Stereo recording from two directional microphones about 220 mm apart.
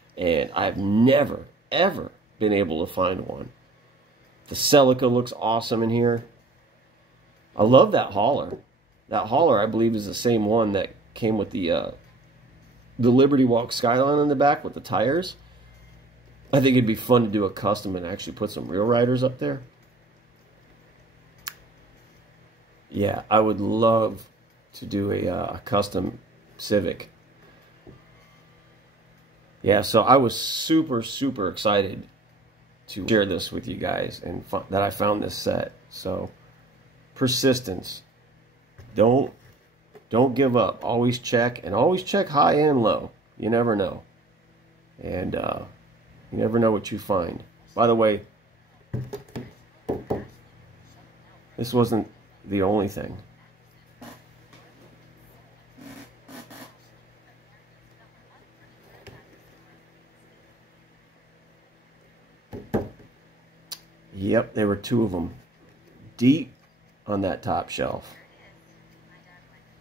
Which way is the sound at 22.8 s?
20° right (ahead or behind).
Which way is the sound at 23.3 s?
20° right (ahead or behind).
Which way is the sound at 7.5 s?
20° right (ahead or behind).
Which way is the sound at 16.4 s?
20° right (ahead or behind).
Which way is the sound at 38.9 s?
30° right (ahead or behind).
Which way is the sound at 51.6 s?
15° right (ahead or behind).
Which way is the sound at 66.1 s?
15° right (ahead or behind).